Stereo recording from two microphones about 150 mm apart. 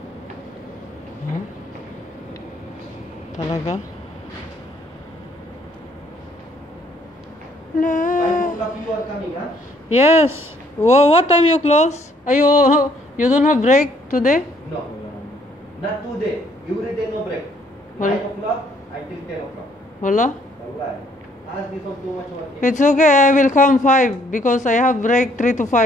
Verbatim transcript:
Hmm? Talaga? Yes. Well, what time you close? Are you you don't have break today? No, not today. Every day no break. Nine o'clock until ten o'clock. Wala? Wala. Ask me for too much work. It's okay. I will come five because I have break three to five.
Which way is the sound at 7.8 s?
60° left (ahead or behind).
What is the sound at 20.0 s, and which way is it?
A woman's voice, 60° left (ahead or behind).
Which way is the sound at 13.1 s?
55° left (ahead or behind).